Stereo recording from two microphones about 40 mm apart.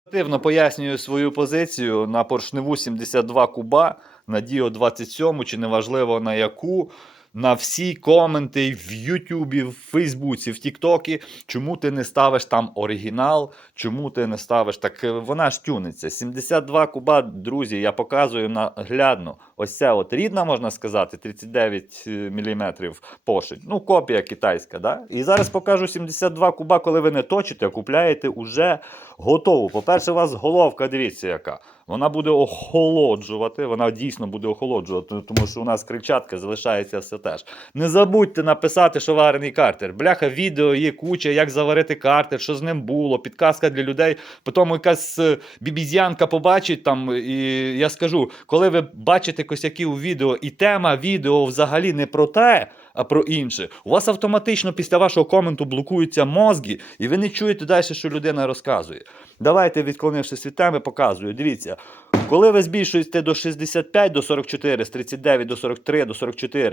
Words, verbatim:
Активно пояснюю свою позицію на поршневу сімдесят два куба, на Діо двадцять сім, чи неважливо на яку, на всі коменти в Ютубі, в Фейсбуці, в Тіктокі, чому ти не ставиш там оригінал, чому ти не ставиш, так вона ж тюниться. сімдесят два куба, друзі, я показую наглядно. Ось ця от рідна, можна сказати, тридцять дев'ять міліметрів поршень. Ну, копія китайська, да? І зараз покажу сімдесят два куба, коли ви не точите, а купляєте уже готову. По-перше, у вас головка, дивіться яка. Вона буде охолоджувати, вона дійсно буде охолоджувати, тому що у нас крильчатка залишається все теж. Не забудьте написати, що варений картер. Бляха, відео є куча, як заварити картер, що з ним було, підказка для людей. Потім якась бібізянка побачить там, і я скажу, коли ви бачите косяки у відео, і тема відео взагалі не про те, а про інше, у вас автоматично після вашого коменту блокуються мозги, і ви не чуєте далі, що людина розказує. Давайте, відклонившись від теми, показую. Дивіться, коли ви збільшуєте до шістдесят п'ять, до сорок чотири, з тридцять дев'ять до сорок три, до сорок чотири,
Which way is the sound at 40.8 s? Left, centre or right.
Centre.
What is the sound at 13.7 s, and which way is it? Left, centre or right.
Speech, left.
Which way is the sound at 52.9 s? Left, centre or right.
Left.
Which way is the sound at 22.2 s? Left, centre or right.
Left.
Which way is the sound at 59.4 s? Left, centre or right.
Left.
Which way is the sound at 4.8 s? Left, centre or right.
Centre.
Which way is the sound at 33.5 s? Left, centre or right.
Left.